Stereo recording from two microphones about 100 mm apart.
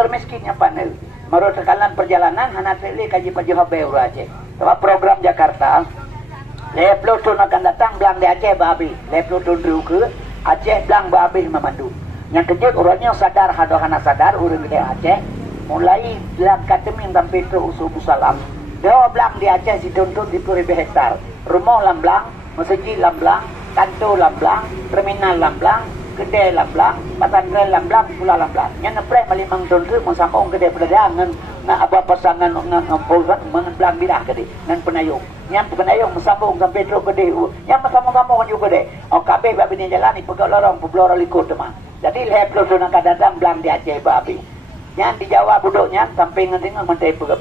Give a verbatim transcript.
Termiskinnya panel. Menurut sekalian perjalanan hanateli kaji Paji Habeur Aceh. Program Jakarta. Le Pluton akan datang belang di Aceh babi. Le Pluton ke Aceh belang babi memandu. Yang kejut orangnya sadar hadohana sadar urang di Aceh. Mulai belang katemin sampai ke usul salam. Dewa belang di Aceh dituntun di sepuluh ribu hektar. Rumah lamblang, masjid lamblang, kantor lamblang, terminal lamblang, kedai lamblang, pesantren lamblang, pula lamblang. Yang nepre malimang tuntu mensambung kedai perdagangan, na apa pasangan ngampulkan mengebelang bilah kedai nan penayung. Yang penayung mensambung sampai terus kedai. Yang mensambung-sambung juga kedai. Oh kabeh bab ini jalan ni pegak lorong peblora likut teman. Jadi leh pelosok nak datang belang di Aceh babi. Yang dijawab buduknya sampai ngenting menteri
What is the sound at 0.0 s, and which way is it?
Speech, 15° right (ahead or behind).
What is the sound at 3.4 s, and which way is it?
Speech, 20° right (ahead or behind).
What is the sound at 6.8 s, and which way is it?
Speech, 20° right (ahead or behind).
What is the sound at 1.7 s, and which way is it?
Speech, 20° right (ahead or behind).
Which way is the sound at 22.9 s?
15° right (ahead or behind).